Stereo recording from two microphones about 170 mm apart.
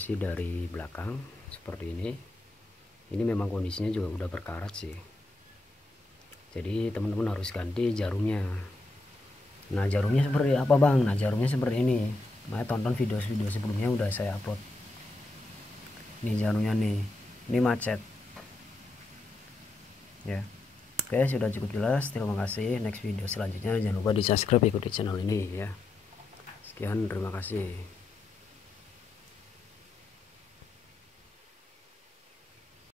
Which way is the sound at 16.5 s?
Centre (ahead or behind).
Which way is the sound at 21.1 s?
10° left (ahead or behind).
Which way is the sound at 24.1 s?
35° left (ahead or behind).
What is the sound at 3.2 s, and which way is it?
Speech, 5° left (ahead or behind).